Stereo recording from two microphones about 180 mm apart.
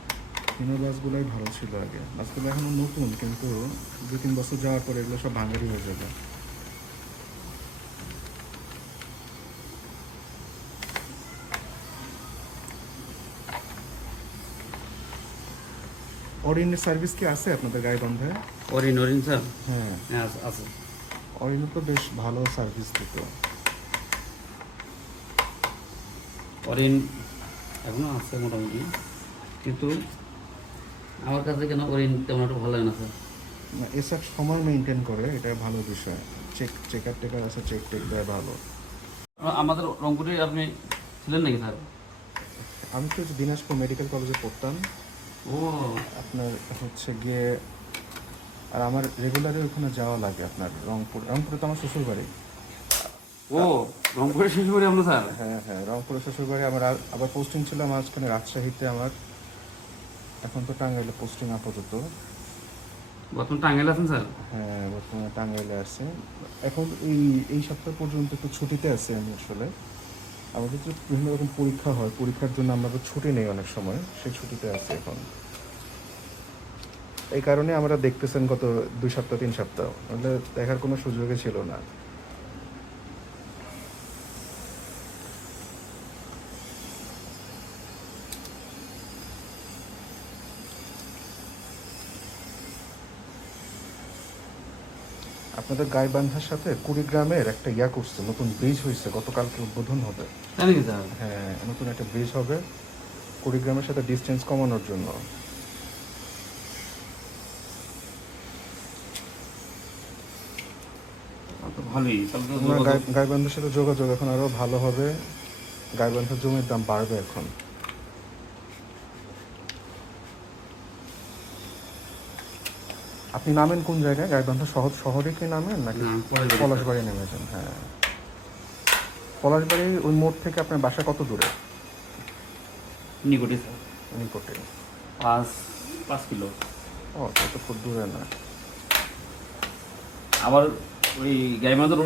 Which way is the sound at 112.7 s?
Centre (ahead or behind).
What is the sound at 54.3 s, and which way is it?
Speech, 15° left (ahead or behind).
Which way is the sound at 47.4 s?
30° right (ahead or behind).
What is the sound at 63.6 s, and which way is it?
Speech, 15° left (ahead or behind).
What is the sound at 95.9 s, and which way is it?
Speech, centre (ahead or behind).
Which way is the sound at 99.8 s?
15° right (ahead or behind).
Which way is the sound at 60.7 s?
30° right (ahead or behind).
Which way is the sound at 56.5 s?
30° right (ahead or behind).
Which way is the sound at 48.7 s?
25° right (ahead or behind).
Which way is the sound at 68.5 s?
35° right (ahead or behind).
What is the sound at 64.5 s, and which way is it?
Speech, 30° right (ahead or behind).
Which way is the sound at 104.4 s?
5° right (ahead or behind).